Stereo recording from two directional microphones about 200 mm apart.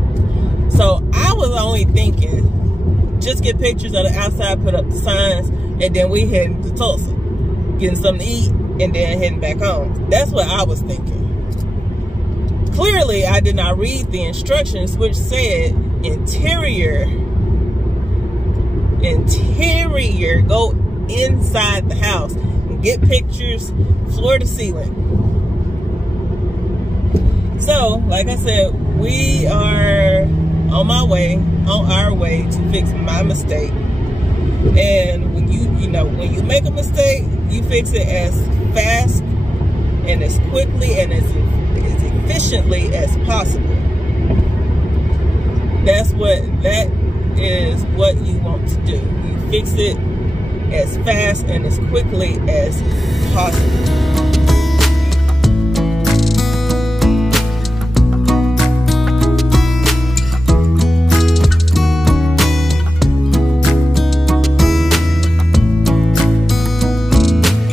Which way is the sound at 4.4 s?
5° right (ahead or behind).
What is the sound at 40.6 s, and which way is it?
Speech, 5° right (ahead or behind).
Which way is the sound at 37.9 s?
5° right (ahead or behind).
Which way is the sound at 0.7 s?
5° right (ahead or behind).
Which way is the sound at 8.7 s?
5° right (ahead or behind).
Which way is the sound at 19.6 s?
5° right (ahead or behind).